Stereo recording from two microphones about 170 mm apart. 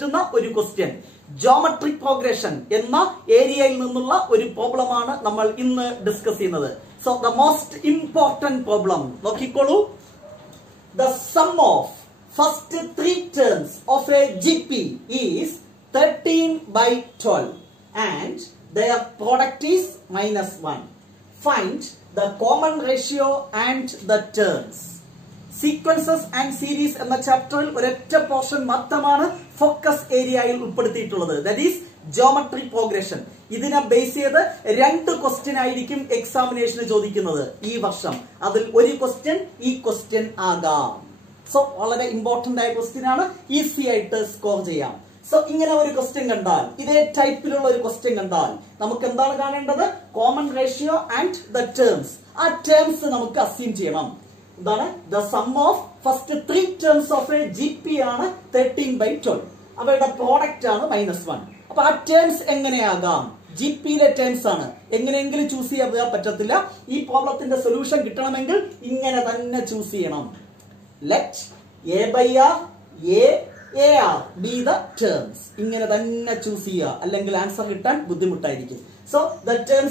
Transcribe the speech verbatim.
ഒരു question geometric progression എന്ന ഏരിയയിൽ നിന്നുള്ള ഒരു പ്രോബ്ലമാണ് നമ്മൾ ഇന്ന് ഡിസ്കസ് ചെയ്യുന്നത്. So the most important problem നോക്കിക്കോളൂ. The sum of first three terms of A G P is thirteen by twelve and their product is minus one. Find the common ratio and the terms. Sequences and series എന്ന ചാപ്റ്ററിൽ ഒരൊറ്റ portion മാത്രമാണ് focus ഏരിയയിൽ ഉൾപ്പെടുത്തിയിട്ടുള്ളത്. That is geometric progression. ഇതിനെ base ചെയ്ത് രണ്ട് question ആയിരിക്കും എക്സാമിനേഷന് ചോദിക്കുന്നത് ഈ വർഷം. അതിൽ ഒരു ക്വസ്റ്റ്യൻ ഈ ക്വസ്റ്റ്യൻ ആകാം. സോ വളരെ ഇമ്പോർട്ടന്റ് ആയ ക്വസ്റ്റ്യൻ ആണ്, ഈസി ആയിട്ട് സ്കോർ ചെയ്യാം. സോ ഇങ്ങനെ ഒരു ക്വസ്റ്റ്യൻ കണ്ടാൽ, ഇതേ ടൈപ്പിലുള്ള ഒരു ക്വസ്റ്റ്യൻ കണ്ടാൽ നമുക്ക് എന്താണ് കാണേണ്ടത്? Common ratio and the terms. ആ ടേംസ് നമുക്ക് അസ്യൂം ചെയ്യണം. എന്താണ്? The sum of first three terms of A G P ആണ് തേർട്ടീൻ ബൈ ട്വൽവ്. അവയുടെ പ്രോഡക്റ്റ് ആണ് മൈനസ് വൺ. അപ്പൊ ആ ടേംസ് എങ്ങനെയാകാം? ജി പിയിലെ ടേംസ് ആണ്. എങ്ങനെയെങ്കിലും ചൂസ് ചെയ്യാൻ പറ്റത്തില്ല. ഈ പ്രോബ്ലത്തിന്റെ സൊല്യൂഷൻ കിട്ടണമെങ്കിൽ ഇങ്ങനെ തന്നെ ചൂസ് ചെയ്യണം. Let A by R A A R B the terms. ഇങ്ങനെ തന്നെ ചൂസ് ചെയ്യുക, അല്ലെങ്കിൽ ആൻസർ കിട്ടാൻ ബുദ്ധിമുട്ടായിരിക്കും. So the terms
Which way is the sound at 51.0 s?
20° right (ahead or behind).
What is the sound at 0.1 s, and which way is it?
Speech, 10° right (ahead or behind).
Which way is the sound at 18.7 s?
25° right (ahead or behind).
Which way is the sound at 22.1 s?
20° right (ahead or behind).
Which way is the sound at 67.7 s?
30° right (ahead or behind).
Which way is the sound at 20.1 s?
25° right (ahead or behind).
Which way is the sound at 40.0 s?
25° right (ahead or behind).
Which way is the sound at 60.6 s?
25° right (ahead or behind).